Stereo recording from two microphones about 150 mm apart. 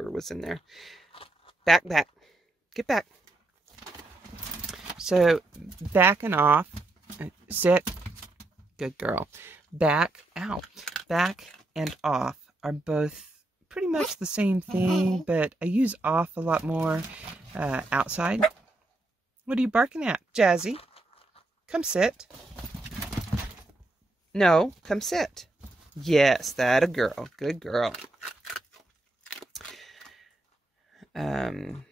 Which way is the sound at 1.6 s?
Centre (ahead or behind).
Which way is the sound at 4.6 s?
5° right (ahead or behind).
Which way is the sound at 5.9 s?
15° right (ahead or behind).